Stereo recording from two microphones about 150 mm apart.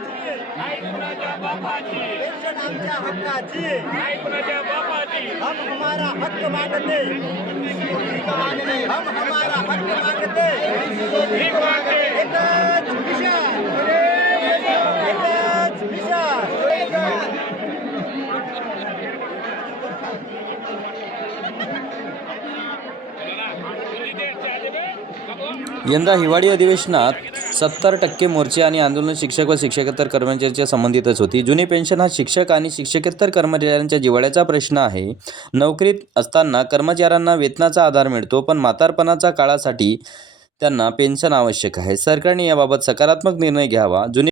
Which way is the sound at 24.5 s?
45° left (ahead or behind).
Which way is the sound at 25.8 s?
25° right (ahead or behind).